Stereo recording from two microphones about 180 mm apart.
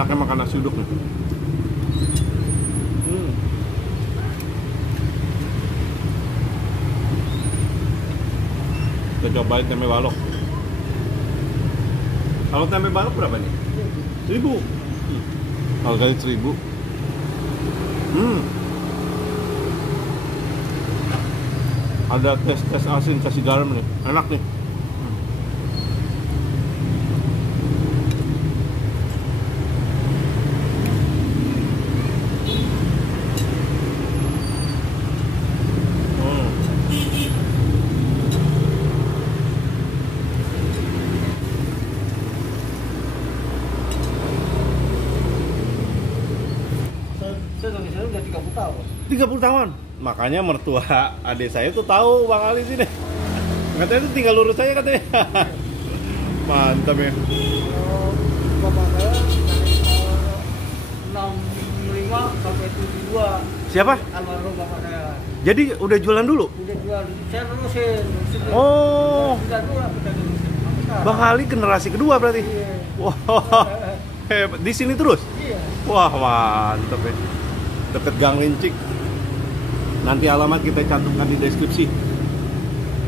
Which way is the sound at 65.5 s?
Centre (ahead or behind).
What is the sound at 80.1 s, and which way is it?
Speech, 30° right (ahead or behind).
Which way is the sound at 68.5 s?
Centre (ahead or behind).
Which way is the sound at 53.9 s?
45° right (ahead or behind).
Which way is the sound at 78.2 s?
35° right (ahead or behind).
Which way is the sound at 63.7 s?
Centre (ahead or behind).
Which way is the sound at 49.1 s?
50° right (ahead or behind).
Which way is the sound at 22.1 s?
30° right (ahead or behind).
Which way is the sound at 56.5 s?
55° right (ahead or behind).